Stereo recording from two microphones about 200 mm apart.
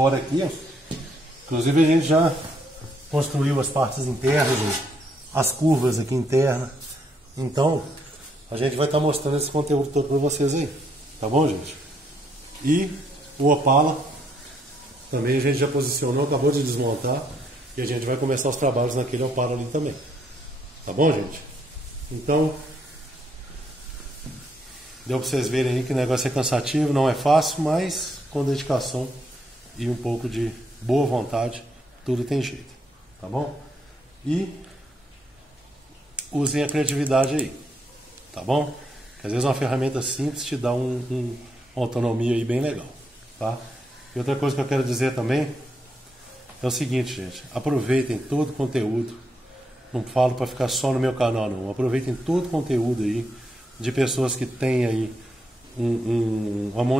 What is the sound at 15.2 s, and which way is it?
A man's voice, 50° right (ahead or behind).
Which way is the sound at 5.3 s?
15° right (ahead or behind).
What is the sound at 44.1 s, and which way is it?
Speech, centre (ahead or behind).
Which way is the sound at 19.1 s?
40° right (ahead or behind).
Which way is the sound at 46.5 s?
Centre (ahead or behind).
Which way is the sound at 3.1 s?
5° right (ahead or behind).